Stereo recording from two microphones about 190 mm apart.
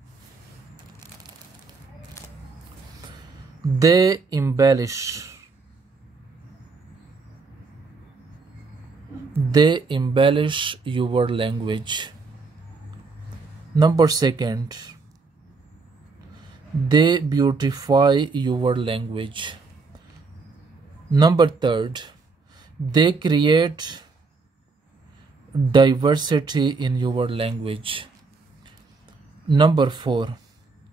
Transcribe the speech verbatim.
They embellish. They embellish your language. Number second, they beautify your language. Number third, they create diversity in your language. Number four,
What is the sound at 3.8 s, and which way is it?
Speech, 20° right (ahead or behind).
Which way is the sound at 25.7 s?
25° right (ahead or behind).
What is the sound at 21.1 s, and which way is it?
Speech, 20° right (ahead or behind).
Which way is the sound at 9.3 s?
20° right (ahead or behind).